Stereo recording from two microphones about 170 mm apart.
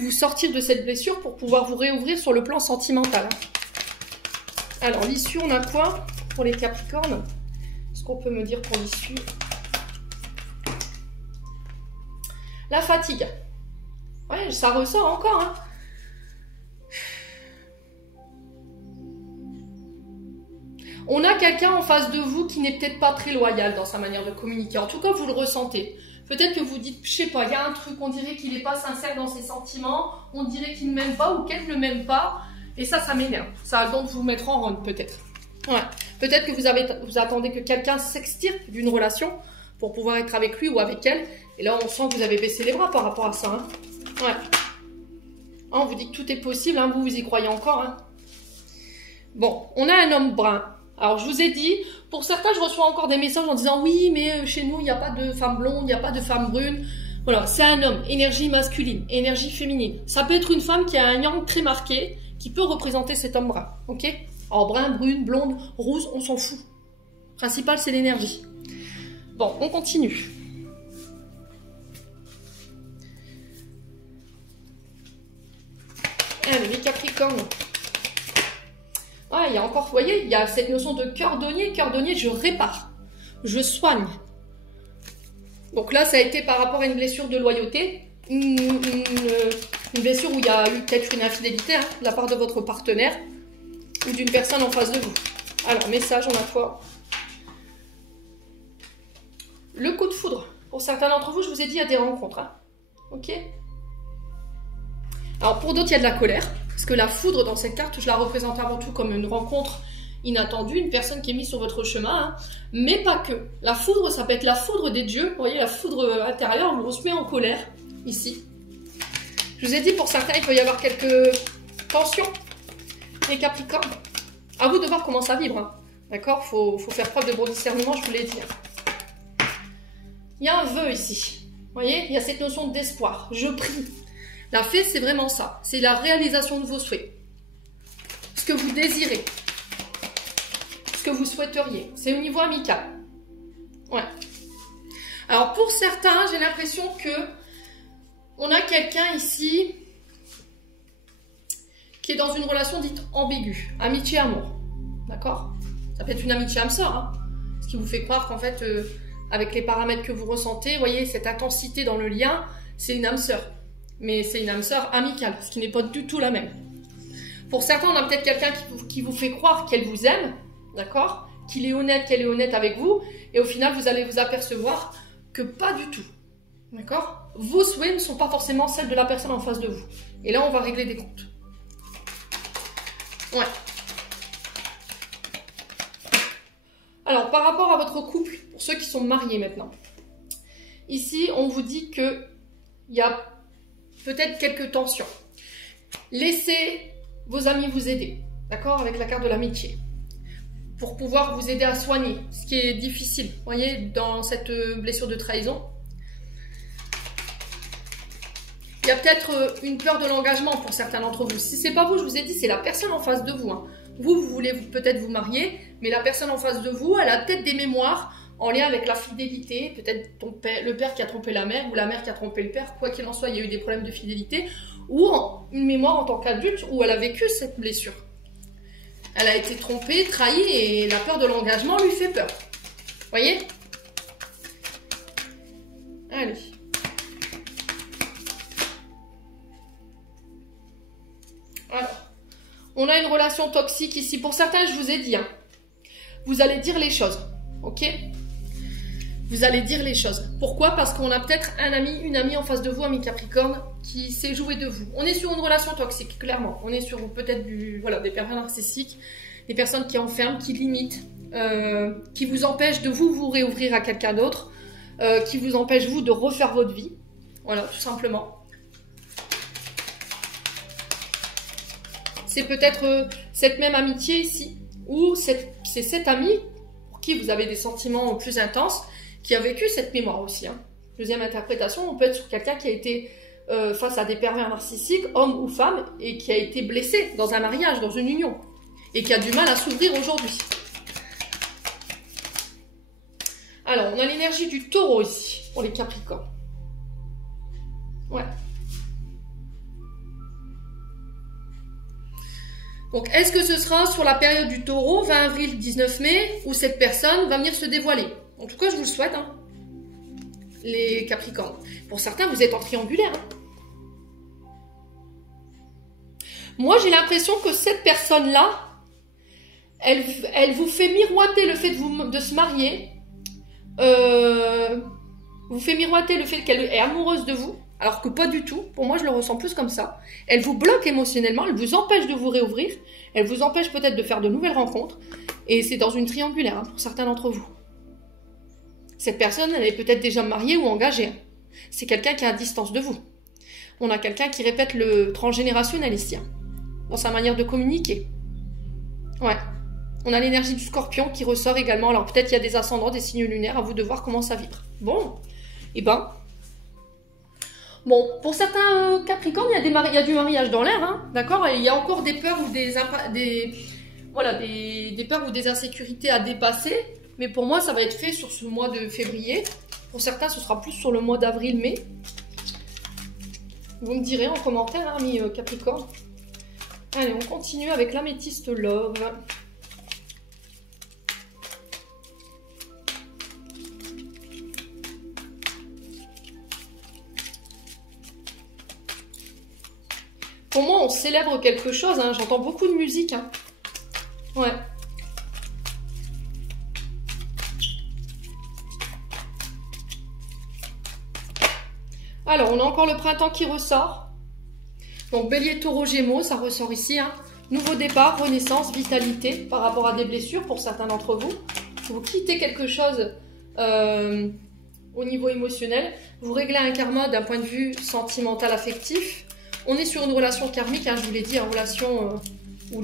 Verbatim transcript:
vous sortir de cette blessure pour pouvoir vous réouvrir sur le plan sentimental. Alors, l'issue, on a quoi pour les Capricornes? Ce qu'on peut me dire pour l'issue? La fatigue. Ouais, ça ressort encore, hein. On a quelqu'un en face de vous qui n'est peut-être pas très loyal dans sa manière de communiquer. En tout cas, vous le ressentez. Peut-être que vous dites, je sais pas, il y a un truc, on dirait qu'il n'est pas sincère dans ses sentiments, on dirait qu'il ne m'aime pas ou qu'elle ne m'aime pas. Et ça, ça m'énerve. Ça a le don de vous mettre en ronde, peut-être. Ouais. Peut-être que vous, avez, vous attendez que quelqu'un s'extirpe d'une relation pour pouvoir être avec lui ou avec elle. Et là, on sent que vous avez baissé les bras par rapport à ça. Hein. Ouais. Ah, on vous dit que tout est possible, hein. Vous, vous y croyez encore. Hein. Bon, on a un homme brun. Alors, je vous ai dit, pour certains, je reçois encore des messages en disant « Oui, mais chez nous, il n'y a pas de femme blonde, il n'y a pas de femme brune. » Voilà, c'est un homme, énergie masculine, énergie féminine. Ça peut être une femme qui a un yang très marqué, qui peut représenter cet homme brun, ok? Alors, brun, brune, blonde, rouge, on s'en fout. Le principal, c'est l'énergie. Bon, on continue. Allez, les Capricornes. Ah, il y a encore, vous voyez, il y a cette notion de cordonnier. Cordonnier, je répare, je soigne. Donc là, ça a été par rapport à une blessure de loyauté, une, une, une blessure où il y a eu peut-être une infidélité hein, de la part de votre partenaire ou d'une personne en face de vous. Alors, message, on a quoi? Le coup de foudre. Pour certains d'entre vous, je vous ai dit, il y a des rencontres. Hein. Ok? Alors, pour d'autres, il y a de la colère. Parce que la foudre, dans cette carte, je la représente avant tout comme une rencontre inattendue, une personne qui est mise sur votre chemin. Hein. Mais pas que. La foudre, ça peut être la foudre des dieux. Vous voyez, la foudre intérieure, on se met en colère, ici. Je vous ai dit, pour certains, il peut y avoir quelques tensions. Les Capricornes. À vous de voir comment ça vibre. Hein. D'accord? Faut, faut faire preuve de bon discernement, je vous l'ai dit. Hein. Il y a un vœu ici. Vous voyez? Il y a cette notion d'espoir. Je prie. La fée, c'est vraiment ça. C'est la réalisation de vos souhaits. Ce que vous désirez. Ce que vous souhaiteriez. C'est au niveau amical. Ouais. Alors, pour certains, j'ai l'impression que on a quelqu'un ici qui est dans une relation dite ambiguë. Amitié-amour. D'accord? Ça peut être une amitié âme-sœur. Hein, ce qui vous fait croire qu'en fait, euh, avec les paramètres que vous ressentez, vous voyez, cette intensité dans le lien, c'est une âme-sœur. Mais c'est une âme sœur amicale, ce qui n'est pas du tout la même. Pour certains, on a peut-être quelqu'un qui, qui vous fait croire qu'elle vous aime, d'accord? Qu'il est honnête, qu'elle est honnête avec vous, et au final, vous allez vous apercevoir que pas du tout, d'accord? Vos souhaits ne sont pas forcément celles de la personne en face de vous. Et là, on va régler des comptes. Ouais. Alors, par rapport à votre couple, pour ceux qui sont mariés maintenant, ici, on vous dit que il y a peut-être quelques tensions. Laissez vos amis vous aider, d'accord, avec la carte de l'amitié, pour pouvoir vous aider à soigner, ce qui est difficile, vous voyez, dans cette blessure de trahison. Il y a peut-être une peur de l'engagement pour certains d'entre vous. Si c'est pas vous, je vous ai dit, c'est la personne en face de vous. Hein. Vous, vous voulez peut-être vous marier, mais la personne en face de vous, elle a peut-être des mémoires en lien avec la fidélité, peut-être le père qui a trompé la mère ou la mère qui a trompé le père, quoi qu'il en soit, il y a eu des problèmes de fidélité, ou une mémoire en tant qu'adulte où elle a vécu cette blessure. Elle a été trompée, trahie et la peur de l'engagement lui fait peur. Vous voyez? Allez. Alors, on a une relation toxique ici. Pour certains, je vous ai dit, hein, vous allez dire les choses, ok? Vous allez dire les choses. Pourquoi? Parce qu'on a peut-être un ami, une amie en face de vous, ami Capricorne, qui s'est joué de vous. On est sur une relation toxique, clairement. On est sur peut-être du, voilà, des personnes narcissiques, des personnes qui enferment, qui limitent, euh, qui vous empêchent de vous vous réouvrir à quelqu'un d'autre, euh, qui vous empêchent vous de refaire votre vie. Voilà, tout simplement. C'est peut-être euh, cette même amitié ici, ou c'est cet ami pour qui vous avez des sentiments plus intenses, qui a vécu cette mémoire aussi. Hein. Deuxième interprétation, on peut être sur quelqu'un qui a été euh, face à des pervers narcissiques, homme ou femme, et qui a été blessé dans un mariage, dans une union, et qui a du mal à s'ouvrir aujourd'hui. Alors, on a l'énergie du taureau ici, pour les Capricornes. Ouais. Donc, est-ce que ce sera sur la période du taureau, vingt avril, dix-neuf mai, où cette personne va venir se dévoiler? En tout cas, je vous le souhaite, hein, les Capricornes. Pour certains, vous êtes en triangulaire. Hein. Moi, j'ai l'impression que cette personne-là, elle, elle vous fait miroiter le fait de, vous, de se marier, euh, vous fait miroiter le fait qu'elle est amoureuse de vous, alors que pas du tout. Pour moi, je le ressens plus comme ça. Elle vous bloque émotionnellement, elle vous empêche de vous réouvrir, elle vous empêche peut-être de faire de nouvelles rencontres, et c'est dans une triangulaire, hein, pour certains d'entre vous. Cette personne, elle est peut-être déjà mariée ou engagée. C'est quelqu'un qui est à distance de vous. On a quelqu'un qui répète le transgénérationnel ici, hein, dans sa manière de communiquer. Ouais. On a l'énergie du scorpion qui ressort également. Alors peut-être il y a des ascendants, des signes lunaires, à vous de voir comment ça vibre. Bon, et eh ben... Bon, pour certains euh, Capricornes, il y a, des il y a du mariage dans l'air, hein, d'accord? Il y a encore des peurs ou des, des, voilà, des, des peurs ou des insécurités à dépasser. Mais pour moi, ça va être fait sur ce mois de février. Pour certains, ce sera plus sur le mois d'avril-mai. Vous me direz en commentaire, hein, amis euh, Capricorne. Allez, on continue avec l'améthyste love. Pour moi, on célèbre quelque chose. Hein. J'entends beaucoup de musique. Hein. Ouais. Alors, on a encore le printemps qui ressort. Donc, bélier, taureau, gémeaux, ça ressort ici. Hein. Nouveau départ, renaissance, vitalité par rapport à des blessures pour certains d'entre vous. Vous quittez quelque chose euh, au niveau émotionnel. Vous réglez un karma d'un point de vue sentimental, affectif. On est sur une relation karmique, hein, je vous l'ai dit, une relation euh, où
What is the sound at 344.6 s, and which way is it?
A woman's voice, 55° right (ahead or behind).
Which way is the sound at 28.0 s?
25° right (ahead or behind).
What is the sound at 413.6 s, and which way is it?
Speech, 65° right (ahead or behind).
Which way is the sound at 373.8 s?
55° right (ahead or behind).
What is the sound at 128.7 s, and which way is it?
Chopping, 50° right (ahead or behind).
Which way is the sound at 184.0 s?
65° right (ahead or behind).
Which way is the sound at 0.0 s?
55° right (ahead or behind).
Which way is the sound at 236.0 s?
60° right (ahead or behind).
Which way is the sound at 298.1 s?
50° right (ahead or behind).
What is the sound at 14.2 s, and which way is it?
Speech, 45° right (ahead or behind).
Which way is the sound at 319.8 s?
50° right (ahead or behind).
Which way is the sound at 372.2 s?
45° right (ahead or behind).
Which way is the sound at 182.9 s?
60° right (ahead or behind).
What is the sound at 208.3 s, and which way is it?
A woman's voice, 65° right (ahead or behind).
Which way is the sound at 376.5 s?
50° right (ahead or behind).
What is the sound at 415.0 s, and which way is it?
Speech, 50° right (ahead or behind).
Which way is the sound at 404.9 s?
60° right (ahead or behind).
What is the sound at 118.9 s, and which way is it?
A child's voice, 60° right (ahead or behind).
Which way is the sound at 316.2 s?
45° right (ahead or behind).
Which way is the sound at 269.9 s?
60° right (ahead or behind).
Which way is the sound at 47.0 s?
50° right (ahead or behind).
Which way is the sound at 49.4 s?
55° right (ahead or behind).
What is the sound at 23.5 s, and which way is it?
A woman's voice, 55° right (ahead or behind).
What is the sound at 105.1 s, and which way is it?
A woman's voice, 50° right (ahead or behind).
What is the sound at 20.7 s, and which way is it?
Speech, 55° right (ahead or behind).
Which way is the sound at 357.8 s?
15° left (ahead or behind).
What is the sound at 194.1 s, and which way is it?
A woman's voice, 65° right (ahead or behind).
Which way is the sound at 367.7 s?
40° right (ahead or behind).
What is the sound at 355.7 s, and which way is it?
Speech, 40° right (ahead or behind).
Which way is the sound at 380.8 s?
45° right (ahead or behind).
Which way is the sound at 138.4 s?
60° right (ahead or behind).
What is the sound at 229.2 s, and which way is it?
A woman's voice, 55° right (ahead or behind).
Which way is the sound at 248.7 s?
60° right (ahead or behind).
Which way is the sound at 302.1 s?
60° right (ahead or behind).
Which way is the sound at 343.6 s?
55° right (ahead or behind).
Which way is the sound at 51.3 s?
40° right (ahead or behind).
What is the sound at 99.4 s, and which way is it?
Speech, 55° right (ahead or behind).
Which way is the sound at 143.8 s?
50° right (ahead or behind).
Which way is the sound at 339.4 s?
50° right (ahead or behind).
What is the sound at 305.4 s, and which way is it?
A woman's voice, 55° right (ahead or behind).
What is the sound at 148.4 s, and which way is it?
A woman's voice, 45° right (ahead or behind).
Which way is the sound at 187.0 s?
55° right (ahead or behind).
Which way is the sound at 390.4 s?
55° right (ahead or behind).